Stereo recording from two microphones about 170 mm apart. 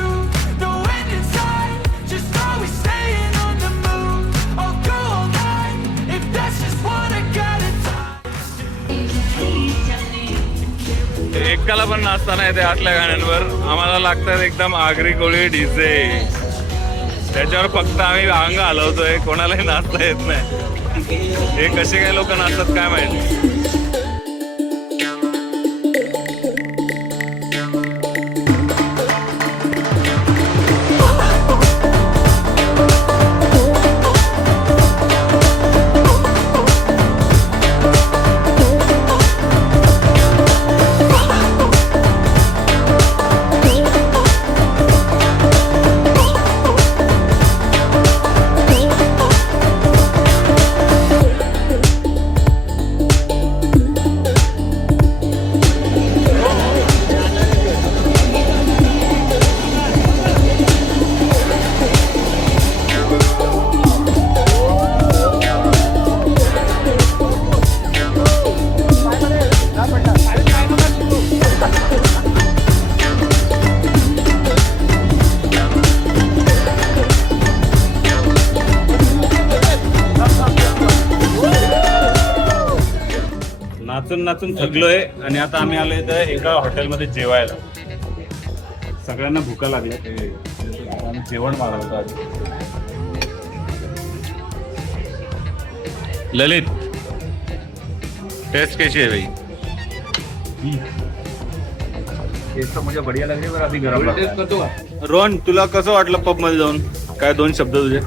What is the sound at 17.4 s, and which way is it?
Speech, centre (ahead or behind).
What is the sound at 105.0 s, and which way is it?
Speech, 5° right (ahead or behind).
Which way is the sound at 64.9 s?
Centre (ahead or behind).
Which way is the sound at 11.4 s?
Centre (ahead or behind).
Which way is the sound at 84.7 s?
5° left (ahead or behind).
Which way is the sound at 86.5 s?
5° left (ahead or behind).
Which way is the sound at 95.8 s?
5° right (ahead or behind).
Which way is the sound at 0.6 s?
Centre (ahead or behind).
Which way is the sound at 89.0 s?
15° left (ahead or behind).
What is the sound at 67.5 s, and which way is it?
Music, centre (ahead or behind).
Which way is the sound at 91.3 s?
20° left (ahead or behind).